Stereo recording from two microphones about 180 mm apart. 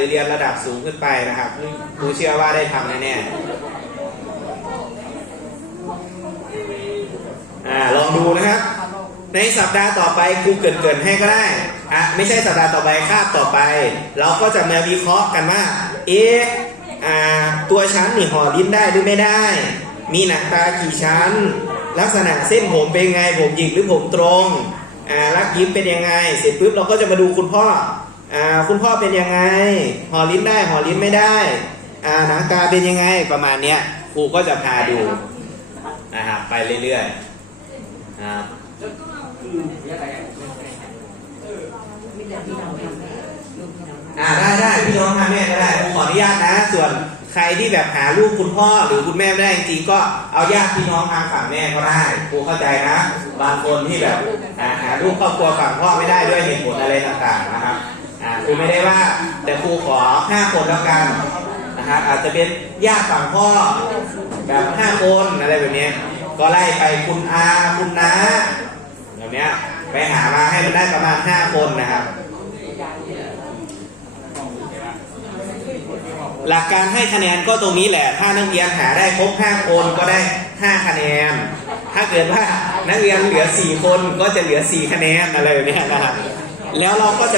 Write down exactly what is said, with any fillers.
เรียนระดับสูงขึ้นไปนะครับครูเชื่อว่าได้ทำแน่ๆอ่าลองดูนะครับในสัปดาห์ต่อไปครูเกริ่นๆให้ก็ได้อ่ะไม่ใช่สัปดาห์ต่อไปคาบต่อไปเราก็จะมาวิเคราะห์กันว่าเอ๊ะอ่าตัวชั้นนี่ห่อลิ้นได้หรือไม่ได้มีหนังตากี่ชั้นลักษณะเส้นผมเป็นไงผมหยิกหรือผมตรงอ่ารักยิ้มเป็นยังไงเสร็จปุ๊บเราก็จะมาดูคุณพ่ออ่าคุณพ่อเป็นยังไงห่อลิ้นได้ห่อลิ้นไม่ได้อ่าหนังตาเป็นยังไงประมาณเนี้ยครูก็จะพาดูนะครับไปเรื่อยๆนะครับอ่าได้ได้พี่น้องพาแม่ก็ได้ผมขออนุญาตนะส่วนใครที่แบบหารูปคุณพ่อหรือคุณแม่ไม่ได้จริงๆก็เอาญาติพี่น้องทางฝั่งแม่ก็ได้ครูเข้าใจนะบางคนที่แบบหารูปครอบครัวฝั่งพ่อไม่ได้ด้วยเหตุผลอะไรต่างๆนะครับอ่าครูไม่ได้ว่าแต่ครูขอห้าคนแล้วกันนะครับอาจจะเป็นญาติฝั่งพ่อแบบห้าคนอะไรแบบนี้ก็ไล่ไปคุณอาคุณน้าแบบนี้ไปหามาให้มันได้ประมาณห้าคนนะครับหลักการให้คะแนนก็ตรงนี้แหละถ้านักเรียนหาได้ครบห้าคนก็ได้ห้าคะแนนถ้าเกิดว่านักเรียนเหลือสี่คนก็จะเหลือสี่คะแนนอะไรแบบนี้นะครับแล้วเราก็จะ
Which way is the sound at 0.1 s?
55° left (ahead or behind).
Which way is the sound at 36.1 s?
60° left (ahead or behind).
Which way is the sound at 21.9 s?
50° left (ahead or behind).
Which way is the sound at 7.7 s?
50° left (ahead or behind).